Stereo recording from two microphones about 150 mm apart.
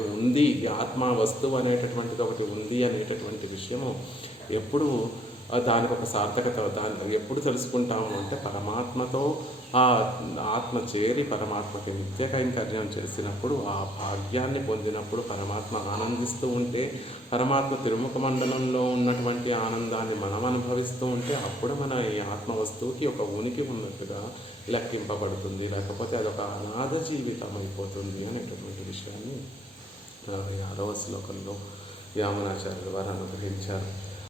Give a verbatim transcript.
ఉంది, ఇది ఆత్మ వస్తువు అనేటటువంటిది ఒకటి ఉంది అనేటటువంటి విషయము ఎప్పుడు దానికి ఒక సార్థకత దాన్ని ఎప్పుడు తెలుసుకుంటాము అంటే పరమాత్మతో ఆ ఆత్మ చేరి పరమాత్మకి నిత్య కైంకర్యం చేసినప్పుడు, ఆ భాగ్యాన్ని పొందినప్పుడు, పరమాత్మ ఆనందిస్తూ ఉంటే, పరమాత్మ తిరుముఖ మండలంలో ఉన్నటువంటి ఆనందాన్ని మనం అనుభవిస్తూ ఉంటే అప్పుడు మన ఈ ఆత్మ వస్తువుకి ఒక ఉనికి ఉన్నట్టుగా లెక్కింపబడుతుంది. లేకపోతే అదొక అనాథ జీవితం అయిపోతుంది అనేటటువంటి విషయాన్ని ఆరవ శ్లోకంలో యామునాచార్యులు వారు అనుగ్రహించారు.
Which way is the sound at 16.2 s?
40° left (ahead or behind).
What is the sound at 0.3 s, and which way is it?
A man's voice, 40° left (ahead or behind).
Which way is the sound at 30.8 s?
35° left (ahead or behind).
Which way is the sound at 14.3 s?
40° left (ahead or behind).